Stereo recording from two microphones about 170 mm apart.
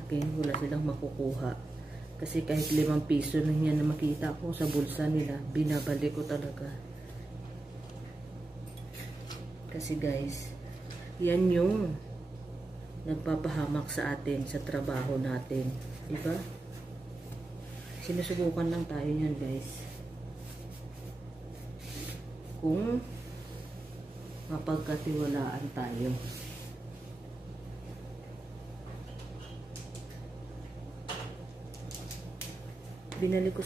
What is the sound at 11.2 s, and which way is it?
Speech, 5° left (ahead or behind).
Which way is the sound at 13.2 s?
5° left (ahead or behind).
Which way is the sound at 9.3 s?
20° left (ahead or behind).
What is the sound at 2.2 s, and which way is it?
Speech, 5° right (ahead or behind).